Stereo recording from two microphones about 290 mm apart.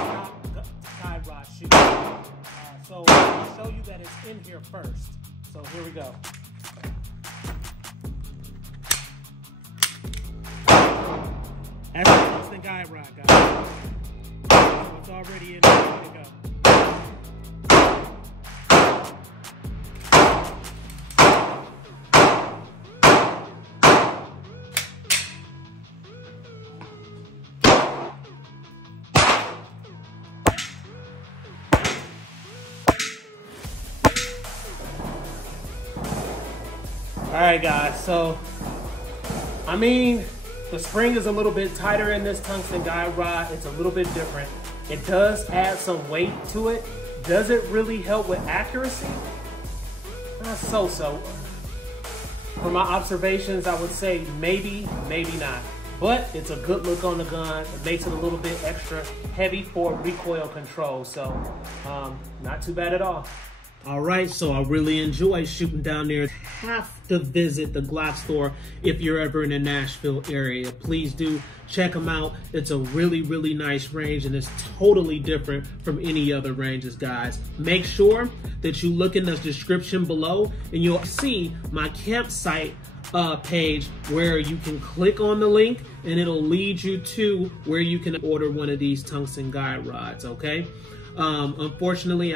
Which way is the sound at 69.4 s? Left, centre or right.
Centre.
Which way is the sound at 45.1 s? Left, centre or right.
Centre.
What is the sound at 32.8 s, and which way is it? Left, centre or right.
Music, centre.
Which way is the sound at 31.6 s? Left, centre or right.
Centre.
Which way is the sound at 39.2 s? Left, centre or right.
Centre.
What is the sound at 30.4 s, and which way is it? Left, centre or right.
Music, centre.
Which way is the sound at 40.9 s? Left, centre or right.
Centre.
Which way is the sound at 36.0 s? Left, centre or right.
Right.